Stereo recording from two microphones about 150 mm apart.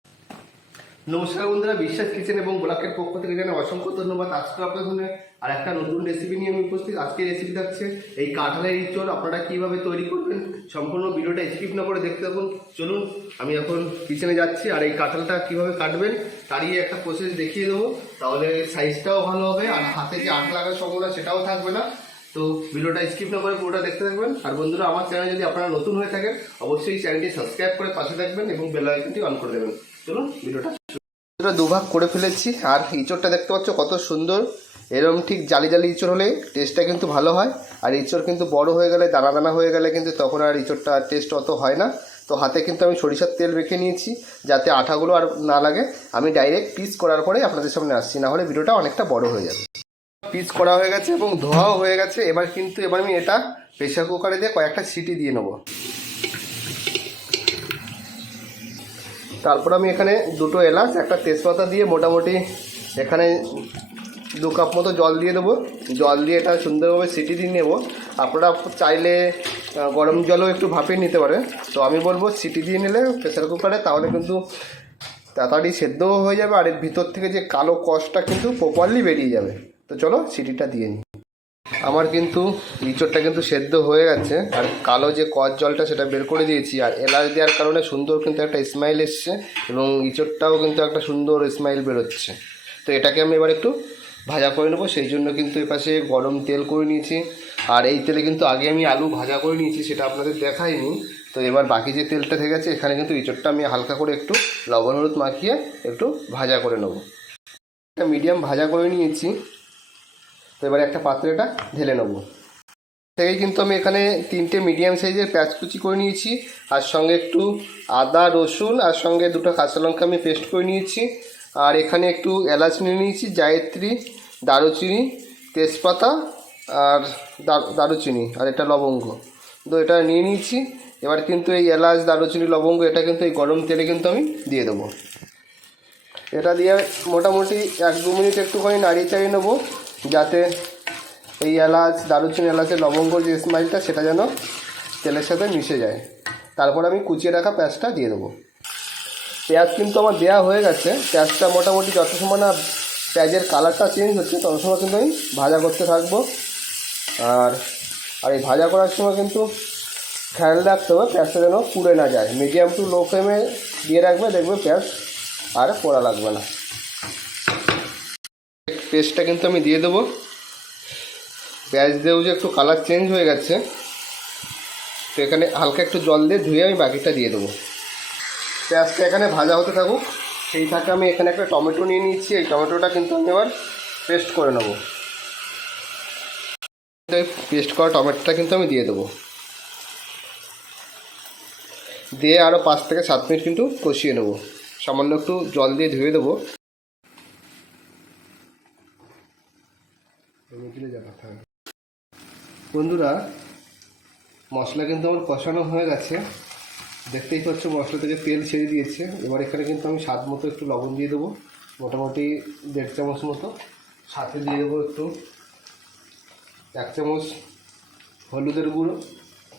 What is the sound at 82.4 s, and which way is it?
Speech, 10° left (ahead or behind).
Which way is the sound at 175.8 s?
Centre (ahead or behind).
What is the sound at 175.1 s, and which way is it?
Speech, 5° left (ahead or behind).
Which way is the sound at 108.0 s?
Centre (ahead or behind).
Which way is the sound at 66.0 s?
25° right (ahead or behind).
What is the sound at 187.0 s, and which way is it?
Speech, centre (ahead or behind).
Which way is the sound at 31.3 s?
15° left (ahead or behind).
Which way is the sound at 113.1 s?
5° left (ahead or behind).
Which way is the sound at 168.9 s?
5° left (ahead or behind).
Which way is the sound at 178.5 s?
Centre (ahead or behind).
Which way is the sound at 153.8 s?
Centre (ahead or behind).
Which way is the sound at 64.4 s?
25° right (ahead or behind).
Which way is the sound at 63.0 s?
20° right (ahead or behind).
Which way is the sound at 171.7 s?
Centre (ahead or behind).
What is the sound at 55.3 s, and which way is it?
Speech, 5° left (ahead or behind).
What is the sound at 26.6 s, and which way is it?
Speech, centre (ahead or behind).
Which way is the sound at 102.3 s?
20° right (ahead or behind).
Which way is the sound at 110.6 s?
Centre (ahead or behind).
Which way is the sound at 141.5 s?
Centre (ahead or behind).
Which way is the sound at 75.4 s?
20° right (ahead or behind).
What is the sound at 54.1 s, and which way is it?
Speech, 20° left (ahead or behind).